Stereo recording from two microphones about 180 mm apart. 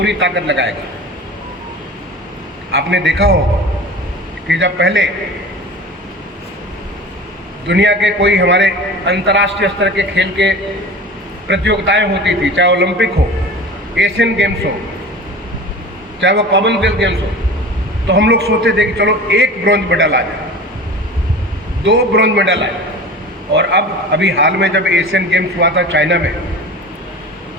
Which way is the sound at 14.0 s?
75° right (ahead or behind).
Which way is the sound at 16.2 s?
90° right.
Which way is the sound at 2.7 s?
85° right.